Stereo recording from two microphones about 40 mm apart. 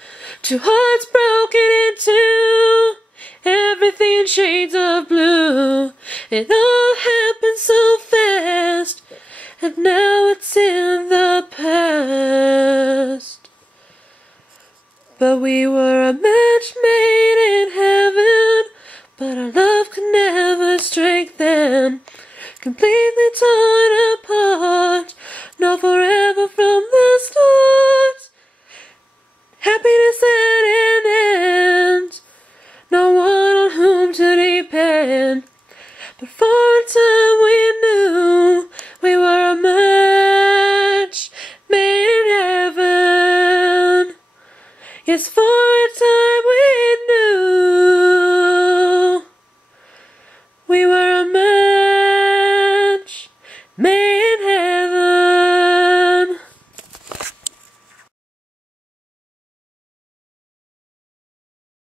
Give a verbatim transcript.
Two hearts broken in two, everything in shades of blue. It all happened so fast, and now it's in the past. But we were a match made in heaven, but our love could never strengthen. Completely torn apart, not forever from the start. Happiness at an end, no one on whom to depend. But for a time we knew we were a match made in heaven. Yes, for a time we knew we were a match made in heaven.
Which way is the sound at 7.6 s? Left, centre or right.
Left.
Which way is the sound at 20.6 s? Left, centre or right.
Left.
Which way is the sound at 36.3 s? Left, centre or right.
Left.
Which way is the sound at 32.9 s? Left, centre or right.
Left.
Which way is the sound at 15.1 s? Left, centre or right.
Left.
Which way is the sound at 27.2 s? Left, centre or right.
Left.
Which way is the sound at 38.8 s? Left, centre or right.
Left.